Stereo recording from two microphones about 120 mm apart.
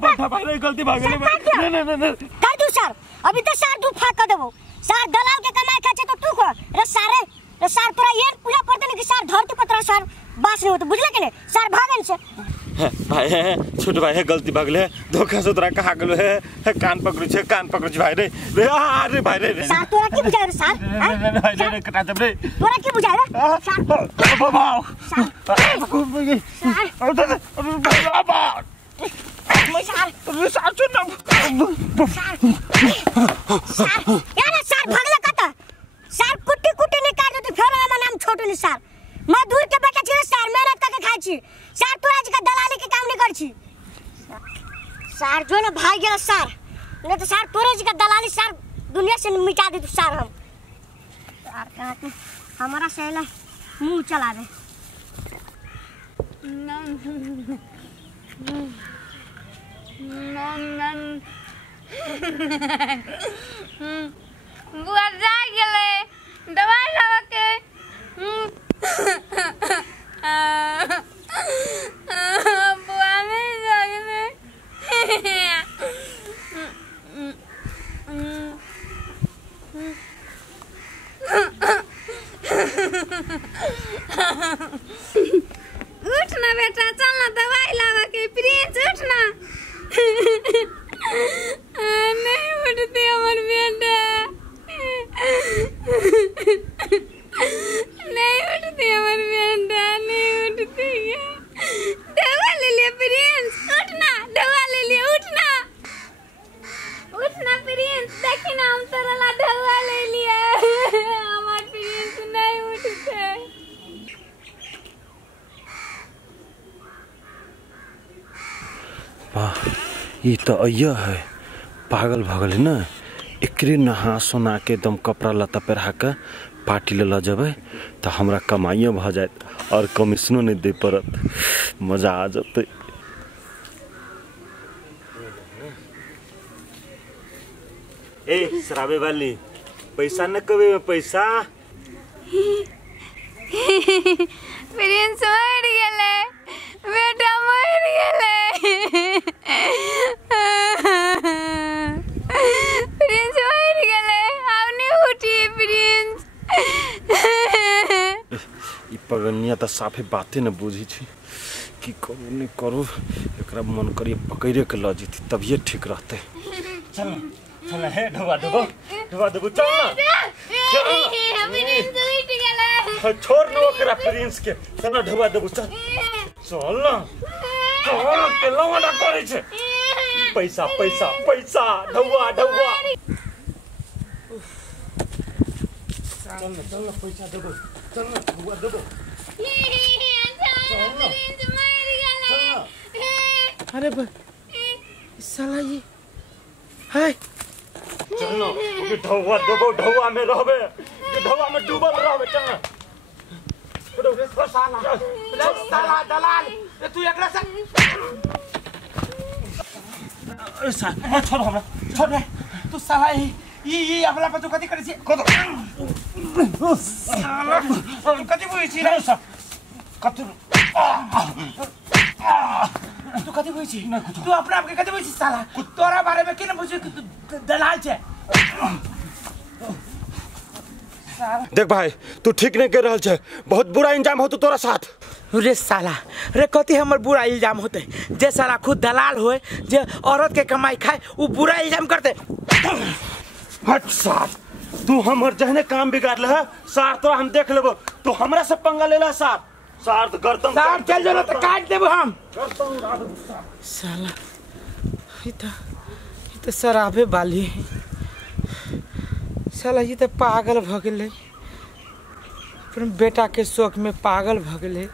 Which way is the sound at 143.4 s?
Centre (ahead or behind).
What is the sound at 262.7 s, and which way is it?
Speech, centre (ahead or behind).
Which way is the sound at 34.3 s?
Centre (ahead or behind).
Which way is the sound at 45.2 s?
5° left (ahead or behind).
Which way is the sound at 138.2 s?
5° left (ahead or behind).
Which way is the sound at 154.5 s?
Centre (ahead or behind).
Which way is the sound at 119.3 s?
15° right (ahead or behind).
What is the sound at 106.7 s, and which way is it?
Crow, centre (ahead or behind).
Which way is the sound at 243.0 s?
20° right (ahead or behind).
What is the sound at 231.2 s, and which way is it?
A man's voice, 5° right (ahead or behind).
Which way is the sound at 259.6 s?
Centre (ahead or behind).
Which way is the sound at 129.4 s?
15° right (ahead or behind).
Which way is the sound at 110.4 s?
15° right (ahead or behind).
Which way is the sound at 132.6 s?
15° right (ahead or behind).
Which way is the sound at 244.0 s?
15° right (ahead or behind).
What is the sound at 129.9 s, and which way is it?
Speech, 10° right (ahead or behind).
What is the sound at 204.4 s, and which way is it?
Speech, 35° left (ahead or behind).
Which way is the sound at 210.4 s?
5° right (ahead or behind).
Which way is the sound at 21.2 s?
10° left (ahead or behind).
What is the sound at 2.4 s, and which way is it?
Speech, 10° right (ahead or behind).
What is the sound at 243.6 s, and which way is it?
Speech, centre (ahead or behind).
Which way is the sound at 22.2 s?
10° left (ahead or behind).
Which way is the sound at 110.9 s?
15° right (ahead or behind).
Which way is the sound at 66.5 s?
5° left (ahead or behind).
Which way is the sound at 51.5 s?
10° right (ahead or behind).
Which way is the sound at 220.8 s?
Centre (ahead or behind).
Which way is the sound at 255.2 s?
Centre (ahead or behind).